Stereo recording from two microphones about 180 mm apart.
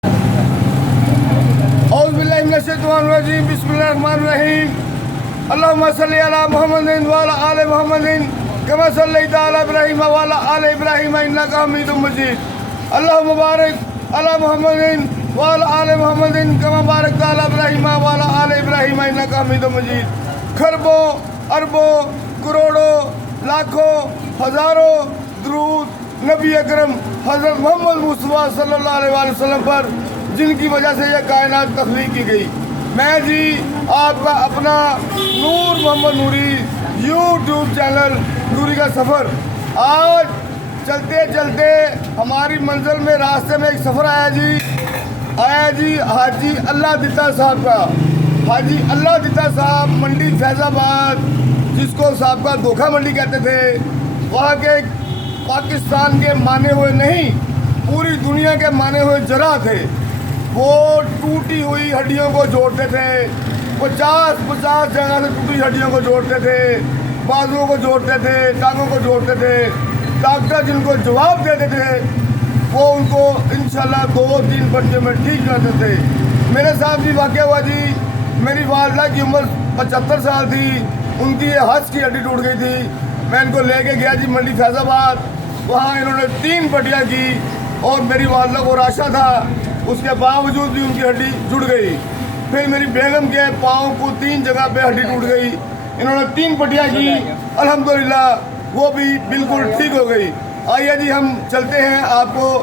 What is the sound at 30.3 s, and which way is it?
A man's voice, 15° left (ahead or behind).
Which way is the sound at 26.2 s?
15° left (ahead or behind).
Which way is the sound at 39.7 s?
15° left (ahead or behind).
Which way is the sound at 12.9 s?
15° left (ahead or behind).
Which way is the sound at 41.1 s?
15° left (ahead or behind).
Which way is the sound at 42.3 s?
20° left (ahead or behind).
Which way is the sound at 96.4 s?
10° left (ahead or behind).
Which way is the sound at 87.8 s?
10° left (ahead or behind).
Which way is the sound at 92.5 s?
15° left (ahead or behind).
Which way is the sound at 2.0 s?
20° left (ahead or behind).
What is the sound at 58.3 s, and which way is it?
Speech, 20° left (ahead or behind).